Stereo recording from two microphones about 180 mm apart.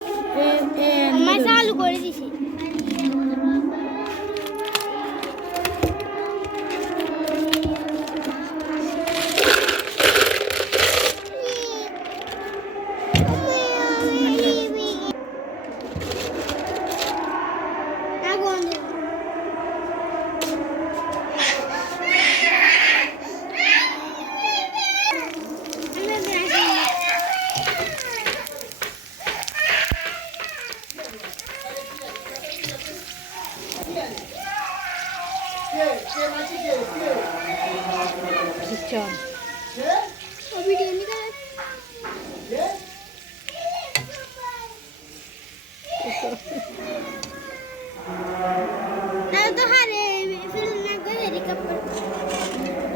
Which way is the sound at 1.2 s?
5° left (ahead or behind).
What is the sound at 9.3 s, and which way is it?
Coin, centre (ahead or behind).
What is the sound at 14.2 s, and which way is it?
Music, 35° right (ahead or behind).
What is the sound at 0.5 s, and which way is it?
Music, 65° right (ahead or behind).